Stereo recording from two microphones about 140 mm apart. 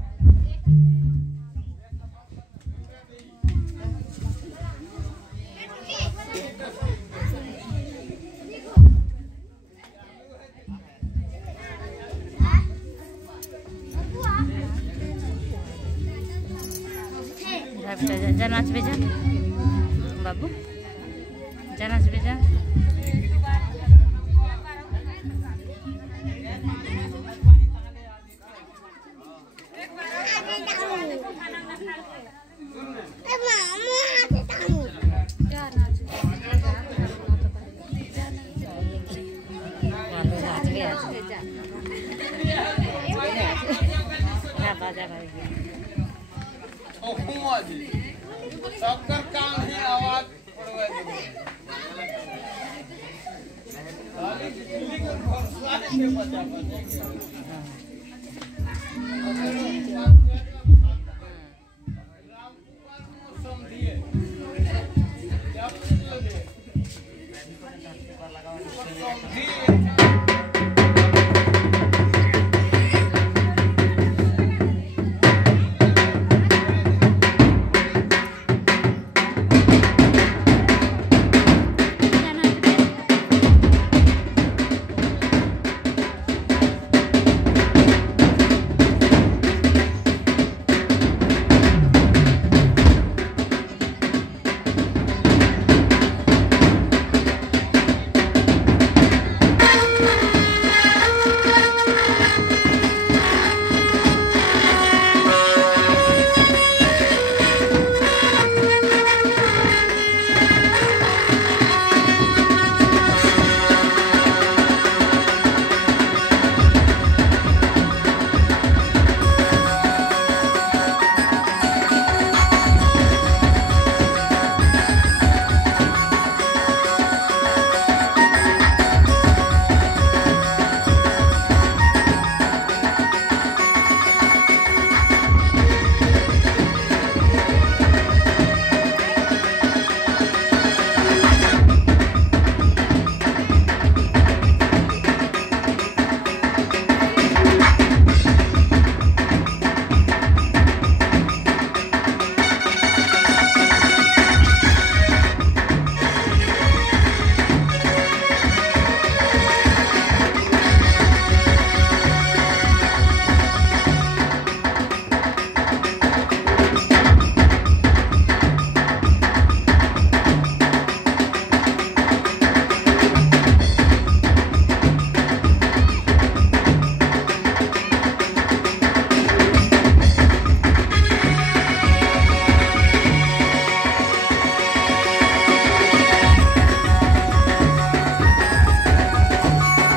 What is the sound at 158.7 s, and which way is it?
Music, 25° right (ahead or behind).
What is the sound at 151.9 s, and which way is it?
Music, 20° right (ahead or behind).